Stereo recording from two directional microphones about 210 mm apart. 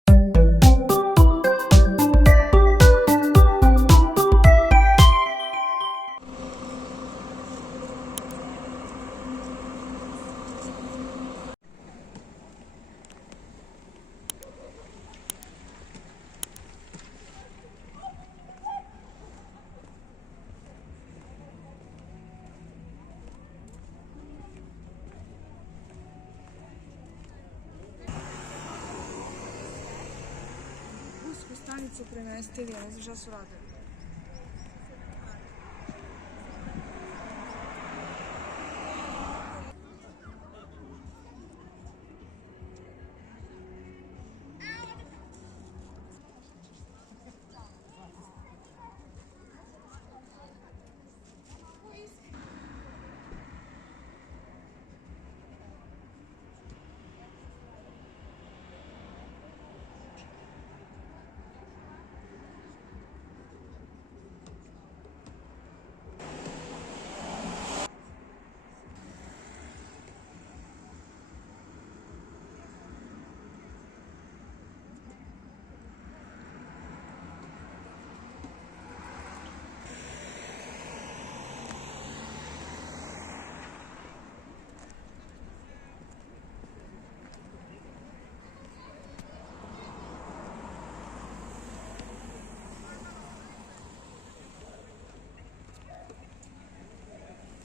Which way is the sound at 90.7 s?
Centre (ahead or behind).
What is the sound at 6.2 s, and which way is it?
Vehicle, 20° right (ahead or behind).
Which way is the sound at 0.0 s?
Centre (ahead or behind).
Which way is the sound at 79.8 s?
60° right (ahead or behind).